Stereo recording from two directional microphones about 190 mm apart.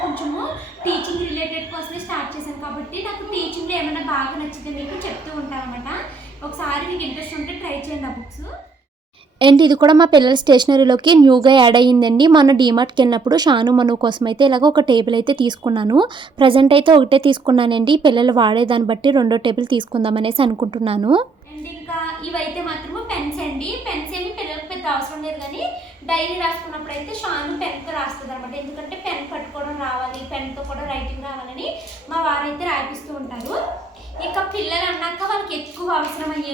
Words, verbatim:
కొంచెము teaching related కోసమే start చేశాను కాబట్టి నాకు టీచింగ్లో ఏమైనా బాగా నచ్చితే మీకు చెప్తూ ఉంటాను అనమాట. ఒకసారి మీకు ఇంట్రెస్ట్ ఉంటే ట్రై చేయండి ఆ బుక్స్. అండ్ ఇది కూడా మా పిల్లల స్టేషనరీలోకి న్యూగా యాడ్ అయ్యిందండి. మన డీమార్ట్కి వెళ్ళినప్పుడు షాను మను కోసం అయితే ఇలాగ ఒక టేబుల్ అయితే తీసుకున్నాను. ప్రజెంట్ అయితే ఒకటే తీసుకున్నానండి, పిల్లలు వాడేదాన్ని బట్టి రెండో టేబుల్ తీసుకుందాం అనేసి అనుకుంటున్నాను. అండ్ ఇంకా ఇవైతే మాత్రము పెన్స్ అండి. పెన్స్ ఏమి పిల్లలకు పెద్ద అవసరం లేదు, కానీ డైలీ రాసుకున్నప్పుడు అయితే షాను పెన్తో రాస్తుంది అనమాట. ఎందుకంటే పెన్ పట్టుకోవడం రావాలి, పెన్తో కూడా రైటింగ్ రావాలని మా వారైతే రాయిపిస్తూ ఉంటారు. ఇక పిల్లలు అన్నాక వాళ్ళకి ఎక్కువ అవసరం అయ్యేది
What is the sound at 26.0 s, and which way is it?
A woman's voice, 5° left (ahead or behind).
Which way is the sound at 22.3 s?
5° left (ahead or behind).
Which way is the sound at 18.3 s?
25° right (ahead or behind).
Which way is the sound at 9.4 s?
25° right (ahead or behind).